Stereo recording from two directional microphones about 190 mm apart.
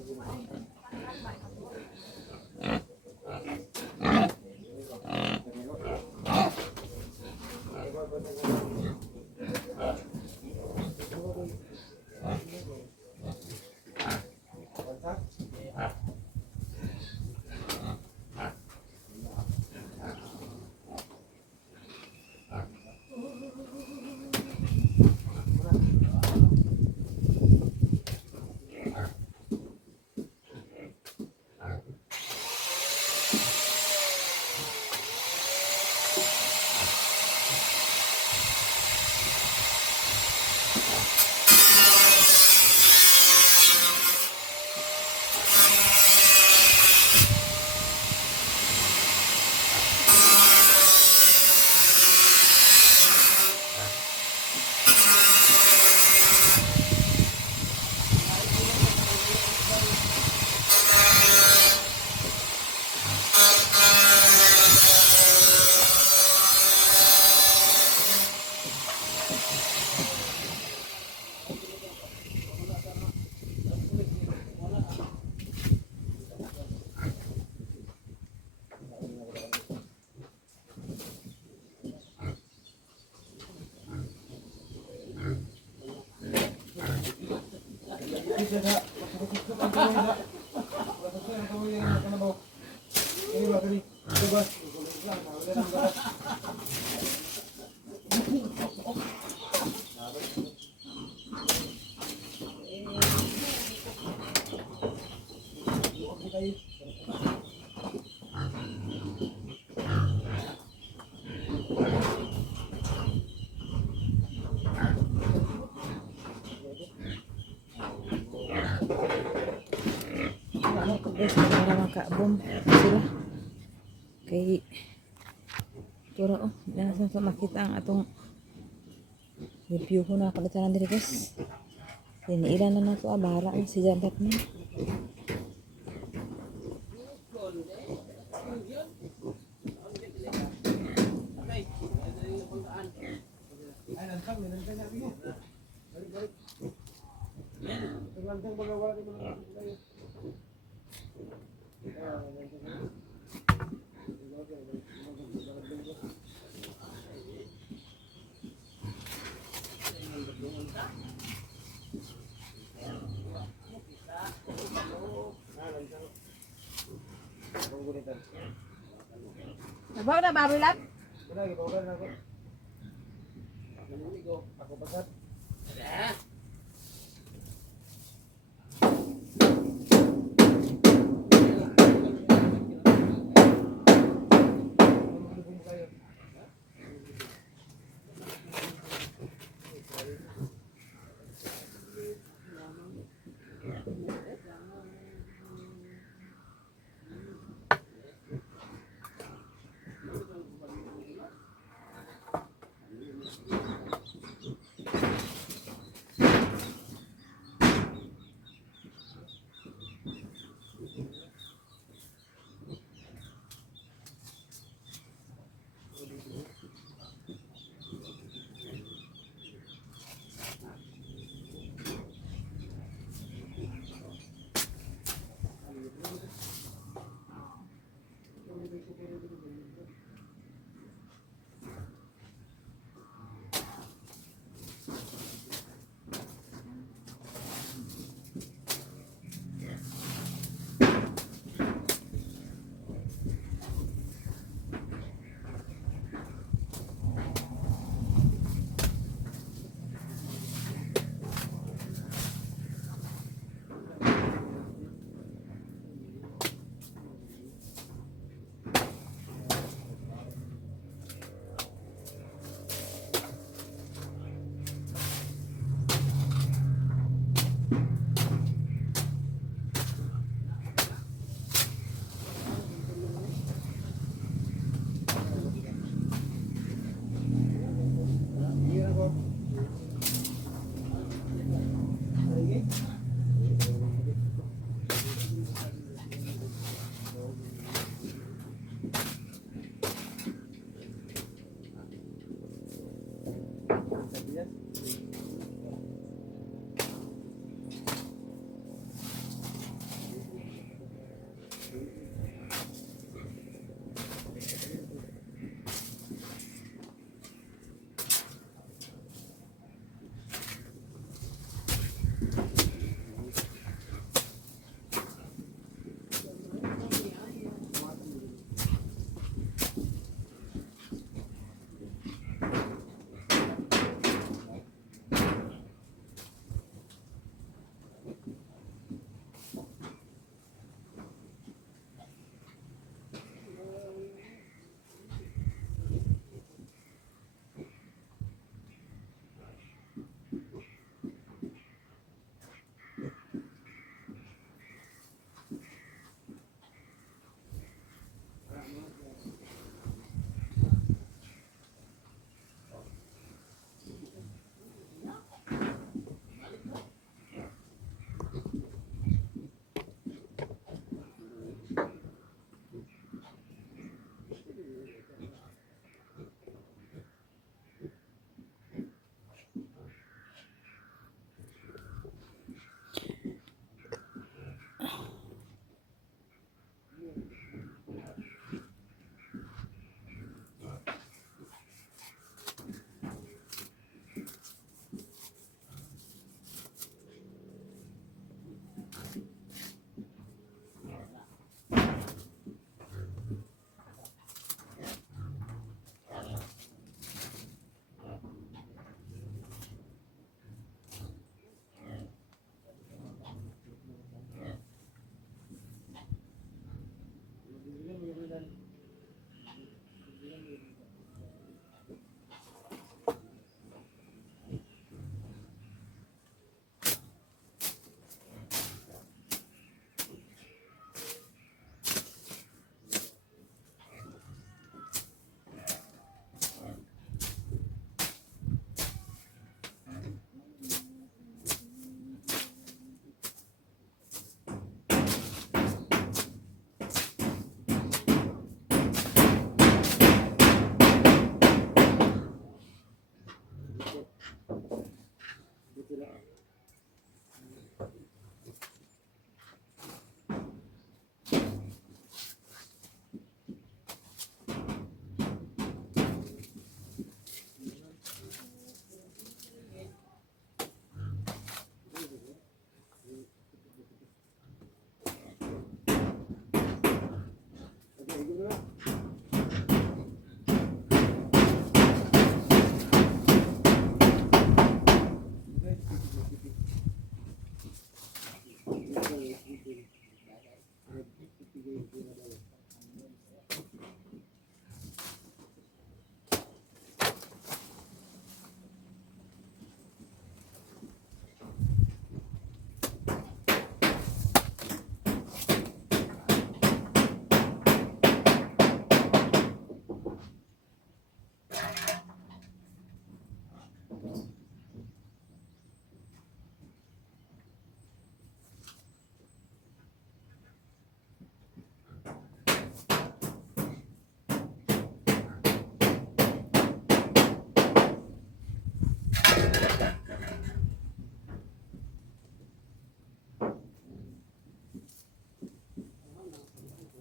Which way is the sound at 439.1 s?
40° right (ahead or behind).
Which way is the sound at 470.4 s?
45° right (ahead or behind).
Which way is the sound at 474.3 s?
45° right (ahead or behind).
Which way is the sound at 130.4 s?
20° right (ahead or behind).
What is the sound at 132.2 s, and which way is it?
Speech, 30° right (ahead or behind).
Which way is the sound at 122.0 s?
15° right (ahead or behind).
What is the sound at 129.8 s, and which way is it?
Speech, 30° right (ahead or behind).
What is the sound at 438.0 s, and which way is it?
Music, 45° right (ahead or behind).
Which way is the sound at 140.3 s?
60° right (ahead or behind).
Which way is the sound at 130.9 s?
40° right (ahead or behind).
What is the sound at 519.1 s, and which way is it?
Dishes, 60° right (ahead or behind).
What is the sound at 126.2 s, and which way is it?
Speech, 35° right (ahead or behind).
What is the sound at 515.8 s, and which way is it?
Hammer, 40° right (ahead or behind).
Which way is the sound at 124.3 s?
45° right (ahead or behind).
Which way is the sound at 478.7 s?
25° right (ahead or behind).